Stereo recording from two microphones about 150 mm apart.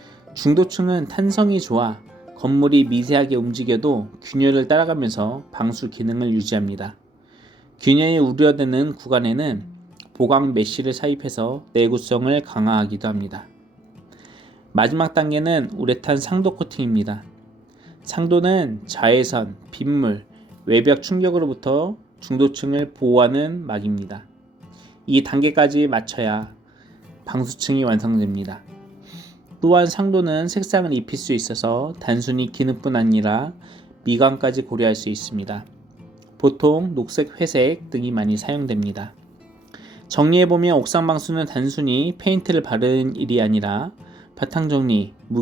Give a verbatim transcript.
중도층은 탄성이 좋아 건물이 미세하게 움직여도 균열을 따라가면서 방수 기능을 유지합니다. 균열이 우려되는 구간에는 보강 메쉬를 삽입해서 내구성을 강화하기도 합니다. 마지막 단계는 우레탄 상도 코팅입니다. 상도는 자외선, 빗물, 외벽 충격으로부터 중도층을 보호하는 막입니다. 이 단계까지 마쳐야 방수층이 완성됩니다. 또한 상도는 색상을 입힐 수 있어서 단순히 기능뿐 아니라 미관까지 고려할 수 있습니다. 보통 녹색, 회색 등이 많이 사용됩니다. 정리해보면 옥상 방수는 단순히 페인트를 바르는 일이 아니라 바탕 정리,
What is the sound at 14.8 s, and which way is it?
Speech, 35° right (ahead or behind).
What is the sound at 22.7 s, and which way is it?
Speech, 30° right (ahead or behind).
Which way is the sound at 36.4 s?
25° right (ahead or behind).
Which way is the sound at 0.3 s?
25° right (ahead or behind).